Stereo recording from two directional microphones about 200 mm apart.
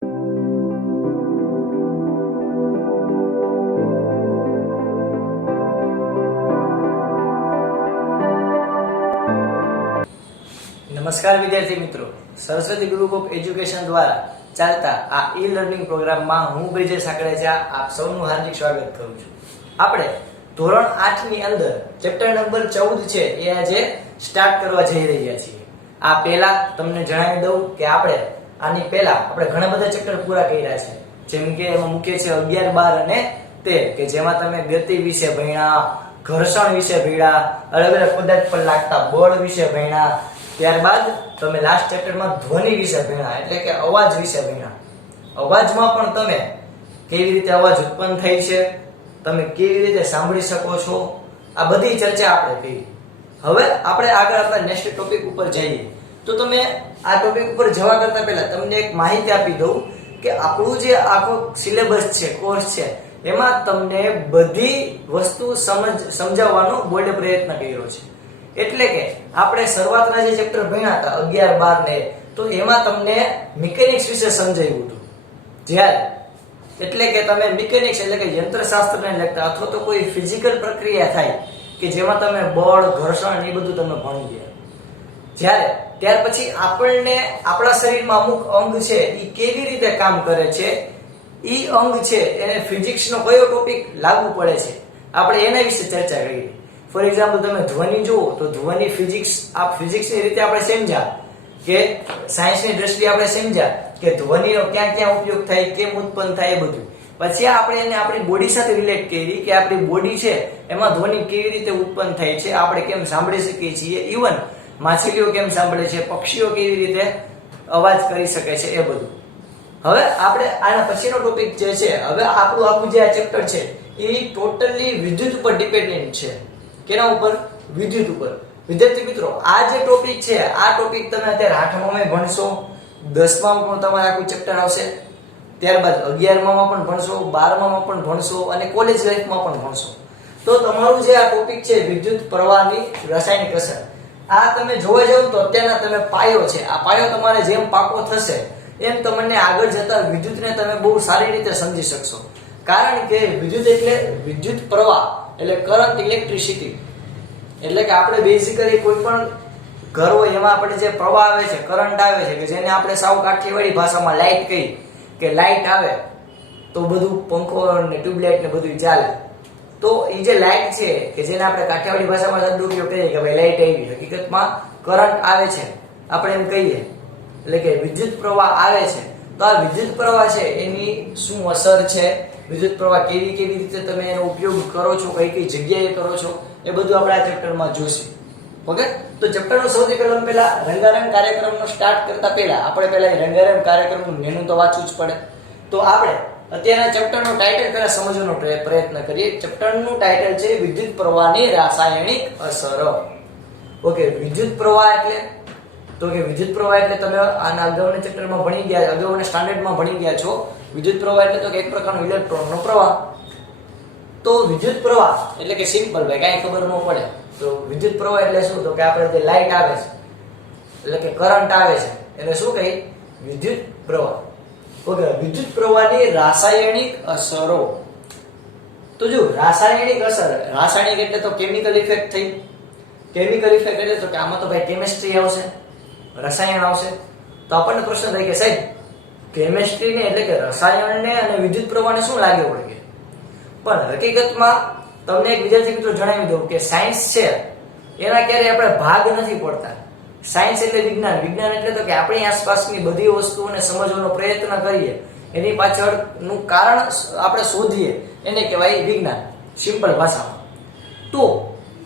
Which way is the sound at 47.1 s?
15° right (ahead or behind).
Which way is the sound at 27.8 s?
15° right (ahead or behind).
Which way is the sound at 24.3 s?
15° right (ahead or behind).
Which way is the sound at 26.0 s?
10° right (ahead or behind).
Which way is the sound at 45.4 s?
15° right (ahead or behind).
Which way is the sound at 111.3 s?
10° right (ahead or behind).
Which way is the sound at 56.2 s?
20° right (ahead or behind).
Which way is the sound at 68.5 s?
10° right (ahead or behind).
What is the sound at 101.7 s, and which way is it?
A woman's voice, 10° right (ahead or behind).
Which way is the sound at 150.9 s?
15° right (ahead or behind).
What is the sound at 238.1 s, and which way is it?
A woman's voice, 10° right (ahead or behind).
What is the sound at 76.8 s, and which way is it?
A man's voice, 15° right (ahead or behind).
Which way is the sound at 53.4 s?
15° right (ahead or behind).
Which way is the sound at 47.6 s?
10° right (ahead or behind).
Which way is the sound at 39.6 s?
10° right (ahead or behind).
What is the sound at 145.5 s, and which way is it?
A man's voice, 15° right (ahead or behind).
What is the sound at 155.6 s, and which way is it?
Speech, 25° right (ahead or behind).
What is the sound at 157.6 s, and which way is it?
A man's voice, 25° right (ahead or behind).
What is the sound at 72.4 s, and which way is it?
A man's voice, 15° right (ahead or behind).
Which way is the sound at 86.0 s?
10° right (ahead or behind).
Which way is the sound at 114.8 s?
10° right (ahead or behind).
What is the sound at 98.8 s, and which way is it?
A woman's voice, 10° right (ahead or behind).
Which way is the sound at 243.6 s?
15° right (ahead or behind).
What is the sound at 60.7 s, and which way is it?
Speech, 10° right (ahead or behind).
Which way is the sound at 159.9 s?
15° right (ahead or behind).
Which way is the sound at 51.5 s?
15° right (ahead or behind).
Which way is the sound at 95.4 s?
10° right (ahead or behind).